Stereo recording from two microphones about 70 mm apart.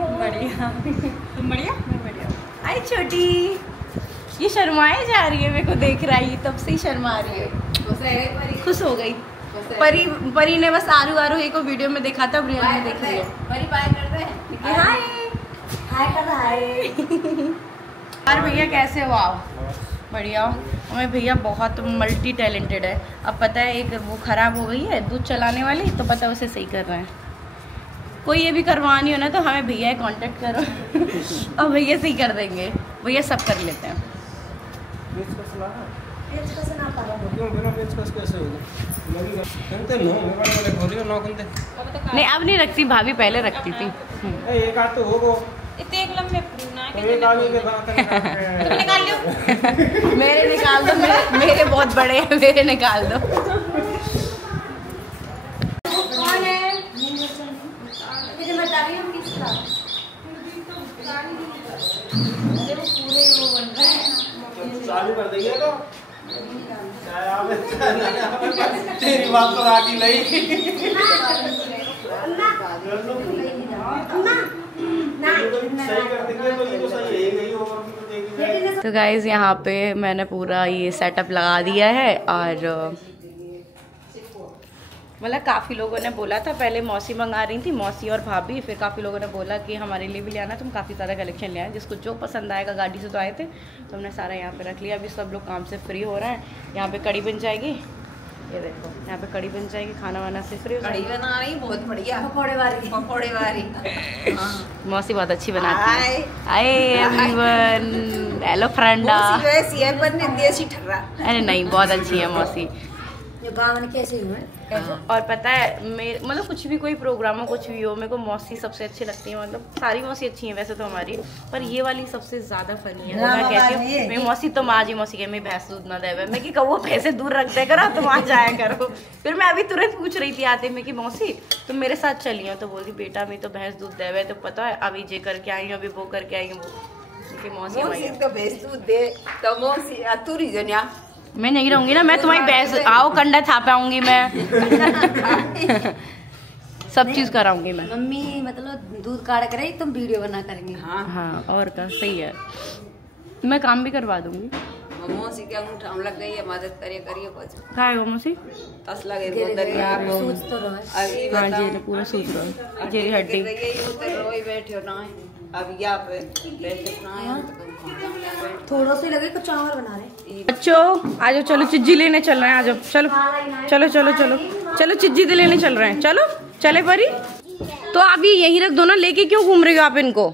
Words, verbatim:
बढ़िया। तुम बढ़िया? मैं बढ़िया। आई छोटी, ये शर्माए जा रही है, मेरे को देख रहा है तब से ही शर्मा रही है। खुश हो गई परी। परी ने बस आरू आरू ही को वीडियो में देखा था, रियल में देख रही है। परी बाय करते हैं। हाय हाय कर हाय। यार भैया कैसे हो आप? बढ़िया। हमें भैया बहुत मल्टी टैलेंटेड है। अब पता है एक वो ख़राब हो गई है दूध चलाने वाली, तो पता है उसे सही कर रहे हैं। कोई ये भी करवानी हो ना तो हमें भैया कांटेक्ट करो और भैया सही कर देंगे। भैया सब कर लेते हैं। नहीं अब नहीं रखती, भाभी पहले रखती थी। एक आध तो होगा इतने एक लम्बे तो निकाल लो। मेरे निकाल दो, मेरे, मेरे बहुत बड़े हैं, मेरे निकाल दो। कौन है मुझे बता रही हूँ किसका? अरे वो पूरे वो बन रहा है, चालू कर देंगे तो तेरी बात तो रागी नहीं। तो गाइज यहाँ पे मैंने पूरा ये सेटअप लगा दिया है और मतलब काफ़ी लोगों ने बोला था, पहले मौसी मंगा रही थी, मौसी और भाभी, फिर काफ़ी लोगों ने बोला कि हमारे लिए भी ले आना, तुम काफ़ी सारा कलेक्शन ले आए, जिसको जो पसंद आएगा। गाड़ी से तो आए थे तो हमने सारा यहाँ पे रख लिया। अभी सब लोग काम से फ्री हो रहे हैं। यहाँ पे कड़ी बन जाएगी, ये देखो यहाँ पे कड़ी बन जाएगी, खाना वाना से फ्री हो जाएगी। कड़ी बना रही बहुत बढ़िया, पकौड़े वाली पकौड़े वाली मौसी बहुत अच्छी बनाती है। हाय एवरीवन, हेलो फ्रेंडा। अरे नहीं बहुत अच्छी है मौसी। कैसे हुए? और पता है मेरे मतलब कुछ भी कोई प्रोग्राम हो कुछ भी हो, मेरे को मौसी सबसे अच्छी लगती है। मतलब सारी मौसी अच्छी हैं वैसे तो हमारी, पर ये वाली सबसे ज्यादा फनी है। मैं कहती हूँ मेरी मौसी तुम आज ही मौसी कह मेरी भैंस दूध ना दे, मैं कि वो भैंसे दूर रख दे करो, तुम आ जाया करो। फिर मैं अभी तुरंत पूछ रही थी आते में कि मौसी तुम मेरे साथ चली हो, तो बोलती बेटा मैं तो भैंस दूध दे, तो पता है अभी जे करके आई हूँ, अभी वो करके आई हूँ। मैं नहीं रहूंगी ना, मैं तुम्हारी भैंस आओ कंडा था पाऊंगी मैं। सब चीज कराऊंगी मैं। मम्मी मतलब दूध काट कर तुम वीडियो बना करेंगे। हाँ हाँ और का सही है, मैं काम भी करवा दूंगी। मौसी क्या अंगूठा लग गई है, मदद करिए करिए कुछ। क्या है वो मौसी? तस लगे तो दरिया सूझ तो रहा है। हां जी पूरा सूझ रहा है, जेरी हड्डी यही होते रोई बैठे हो ना। अब यहां पे बैठे ना थोड़ा सा लगे कुछ चावल बना रहे। बच्चों आ जाओ, चलो चिज्जी लेने चल रहे हैं। आ जाओ चलो चलो चलो चलो चलो चिज्जी लेने चल रहे हैं। चलो चले परी। तो आप ये यहीं रख दो ना, लेके क्यों घूम रही हो आप इनको?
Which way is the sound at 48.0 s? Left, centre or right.
Centre.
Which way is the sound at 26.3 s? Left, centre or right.
Left.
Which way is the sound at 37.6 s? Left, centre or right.
Left.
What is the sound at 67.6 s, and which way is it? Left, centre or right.
Speech, centre.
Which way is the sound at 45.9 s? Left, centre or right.
Centre.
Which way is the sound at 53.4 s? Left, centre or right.
Centre.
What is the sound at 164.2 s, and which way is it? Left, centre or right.
Dishes, centre.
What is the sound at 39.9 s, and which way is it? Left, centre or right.
Speech, left.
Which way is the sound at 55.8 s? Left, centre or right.
Centre.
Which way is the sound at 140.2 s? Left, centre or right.
Centre.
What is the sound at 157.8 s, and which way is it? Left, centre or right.
A woman's voice, left.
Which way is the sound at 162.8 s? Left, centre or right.
Left.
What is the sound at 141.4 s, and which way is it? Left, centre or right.
A woman's voice, centre.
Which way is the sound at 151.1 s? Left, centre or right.
Left.